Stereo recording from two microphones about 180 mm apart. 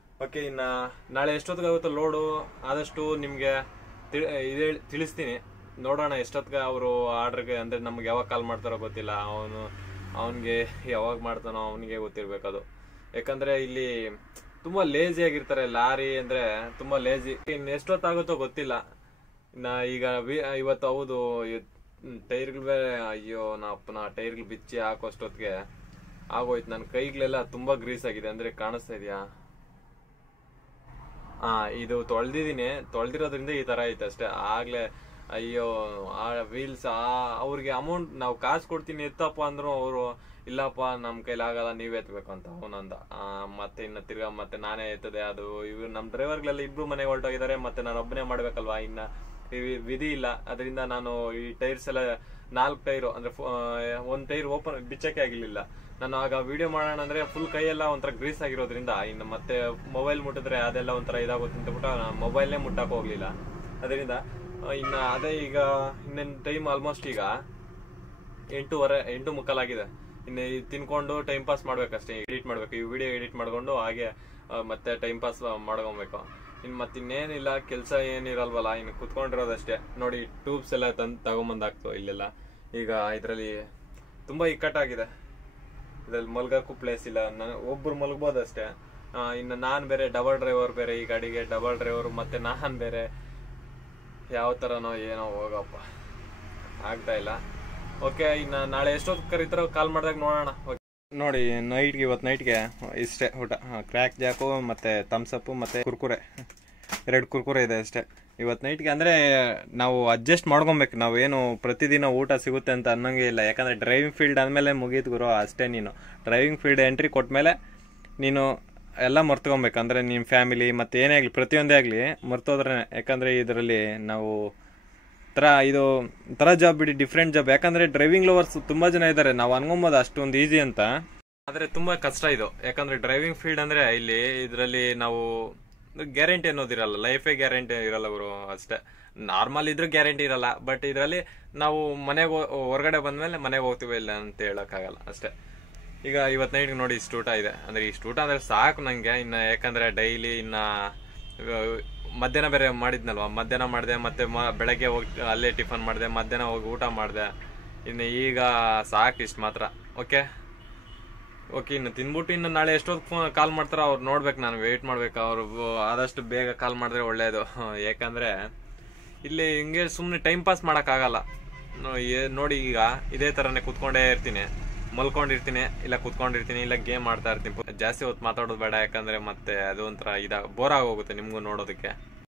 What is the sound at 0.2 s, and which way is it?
Speech, 5° left (ahead or behind).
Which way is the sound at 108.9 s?
25° left (ahead or behind).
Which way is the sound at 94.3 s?
Centre (ahead or behind).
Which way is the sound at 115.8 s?
5° right (ahead or behind).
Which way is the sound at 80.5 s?
30° right (ahead or behind).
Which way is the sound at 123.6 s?
25° left (ahead or behind).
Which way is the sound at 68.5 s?
5° left (ahead or behind).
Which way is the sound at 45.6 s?
5° left (ahead or behind).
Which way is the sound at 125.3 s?
25° left (ahead or behind).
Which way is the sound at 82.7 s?
10° right (ahead or behind).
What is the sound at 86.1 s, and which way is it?
Speech, centre (ahead or behind).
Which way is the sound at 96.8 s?
5° left (ahead or behind).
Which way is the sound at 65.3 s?
Centre (ahead or behind).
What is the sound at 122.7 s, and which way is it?
Speech, 5° right (ahead or behind).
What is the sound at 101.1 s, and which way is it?
Speech, 25° left (ahead or behind).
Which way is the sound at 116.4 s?
25° left (ahead or behind).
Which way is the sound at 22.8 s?
Centre (ahead or behind).